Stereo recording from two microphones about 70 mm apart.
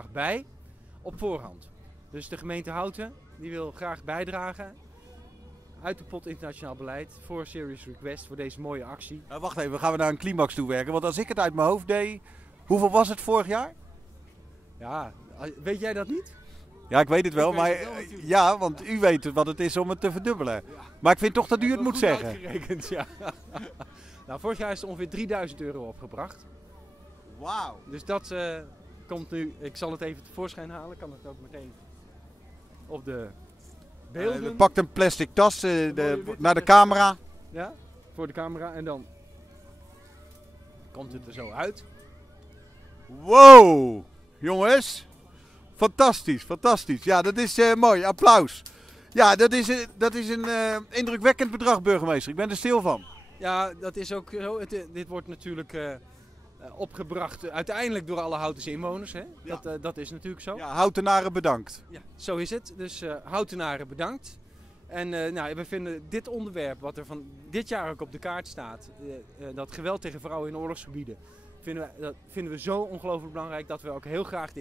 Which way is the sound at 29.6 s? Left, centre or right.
Centre.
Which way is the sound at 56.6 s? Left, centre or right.
Centre.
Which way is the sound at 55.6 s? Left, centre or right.
Centre.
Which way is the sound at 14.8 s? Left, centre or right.
Centre.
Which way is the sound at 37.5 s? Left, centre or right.
Centre.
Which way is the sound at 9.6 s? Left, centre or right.
Centre.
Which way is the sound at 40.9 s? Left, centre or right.
Centre.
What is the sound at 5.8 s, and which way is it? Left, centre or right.
Speech, right.